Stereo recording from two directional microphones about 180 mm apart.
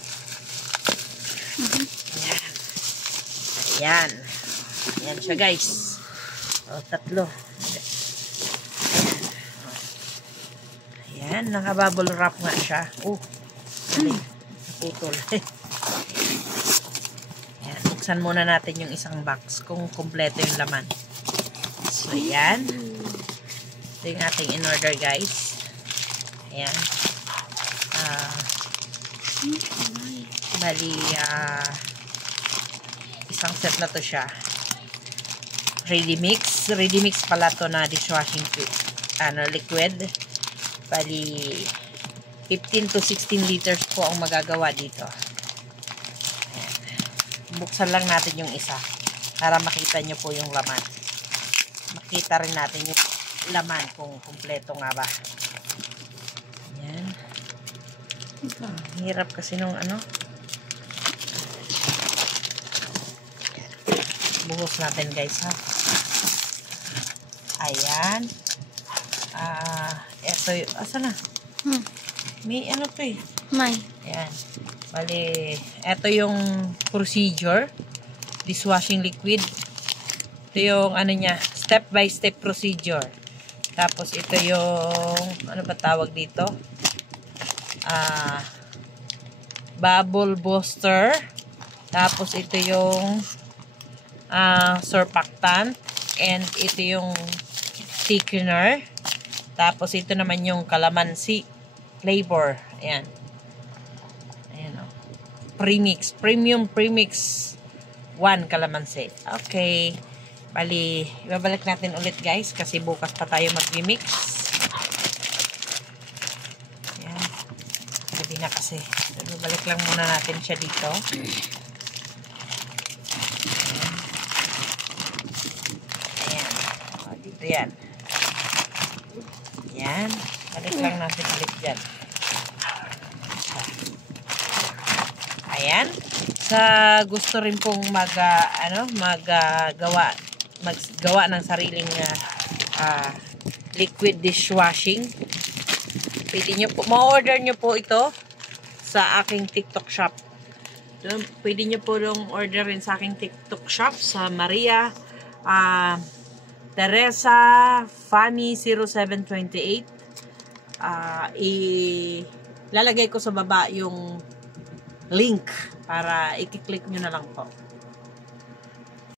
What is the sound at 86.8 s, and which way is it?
Crumpling, 15° right (ahead or behind).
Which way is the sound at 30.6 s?
5° right (ahead or behind).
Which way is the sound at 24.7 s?
5° left (ahead or behind).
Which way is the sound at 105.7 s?
5° right (ahead or behind).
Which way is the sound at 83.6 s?
5° right (ahead or behind).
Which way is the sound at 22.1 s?
5° left (ahead or behind).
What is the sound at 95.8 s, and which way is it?
Crumpling, 20° right (ahead or behind).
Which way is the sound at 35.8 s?
Centre (ahead or behind).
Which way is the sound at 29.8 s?
20° right (ahead or behind).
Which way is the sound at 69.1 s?
5° left (ahead or behind).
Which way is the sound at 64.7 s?
5° left (ahead or behind).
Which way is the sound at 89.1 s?
5° right (ahead or behind).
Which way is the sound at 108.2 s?
5° right (ahead or behind).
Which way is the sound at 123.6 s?
5° left (ahead or behind).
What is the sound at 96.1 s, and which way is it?
Speech, 5° right (ahead or behind).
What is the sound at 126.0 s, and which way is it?
Crumpling, centre (ahead or behind).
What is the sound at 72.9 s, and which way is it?
Speech, 5° right (ahead or behind).